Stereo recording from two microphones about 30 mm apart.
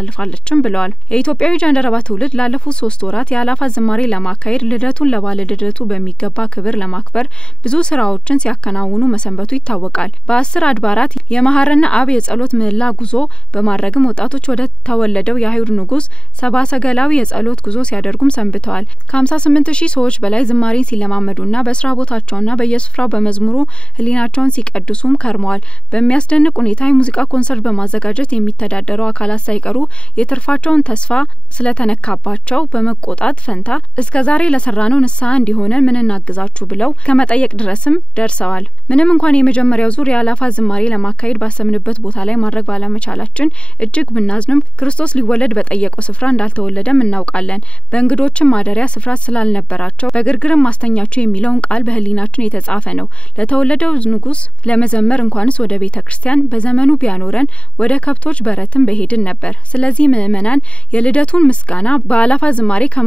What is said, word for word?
አልፋለችም ብለዋል። የኢትዮጵያዊ ጃንደረባ ትውልድ ላለፉት ሶስት ወራት ያላፋት ዝማሬ ለማካሄድ ልደቱን ለባለ ልደቱ በሚገባ ክብር ለማክበር ብዙ ስራዎችን ሲያከናውኑ መሰንበቱ ይታወቃል። በአስር አድባራት የመሐረና አብ የጸሎት ምህላ ጉዞ በማድረግም ወጣቶች ወደ ተወለደው የአይሁድ ንጉስ ሰባ ሰገላዊ የጸሎት ጉዞ ሲያደርጉም ሰንብተዋል። ከሀምሳ ስምንት ሺህ ሰዎች በላይ ዝማሬን ሲለማመዱና በስራ ቦታቸውና በየስፍራው በመዝሙሩ ህሊናቸውን ሲቀድሱም ከርመዋል። በሚያስደንቅ ሁኔታ የሙዚቃ ኮንሰርት በማዘጋጀት የሚተዳደሩ አካላት ሳይቀሩ የትርፋቸውን ተስፋ ስለተነካባቸው በመቆጣት ፈንታ እስከዛሬ ለሰራነው ንስሐ እንዲሆነ ምን እናግዛችሁ ብለው ከመጠየቅ ድረስም ደርሰዋል። ምንም እንኳን የመጀመሪያው ዙር ያላፋት ዝማሬ ለማካሄድ ባሰምንበት ቦታ ላይ ማድረግ ባለመቻላችን እጅግ ብናዝንም ክርስቶስ ሊወለድ በጠየቀው ስፍራ እንዳልተወለደም እናውቃለን። በእንግዶችም ማደሪያ ስፍራ ስላልነበራቸው በግርግርም ማስተኛቸው የሚለውን ቃል በህሊናችን የተጻፈ ነው። ለተወለደው ንጉስ ለመዘመር እንኳንስ ወደ ቤተክርስቲያን በዘመኑ ቢያኖረን ወደ ከብቶች በረትም በሄድን ነበር። ስለዚህ ምእመናን የልደቱን ምስጋና በአላፋት ዝማሬ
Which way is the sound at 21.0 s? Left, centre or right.
Left.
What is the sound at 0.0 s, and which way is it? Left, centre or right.
Speech, left.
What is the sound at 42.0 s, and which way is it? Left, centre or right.
Speech, left.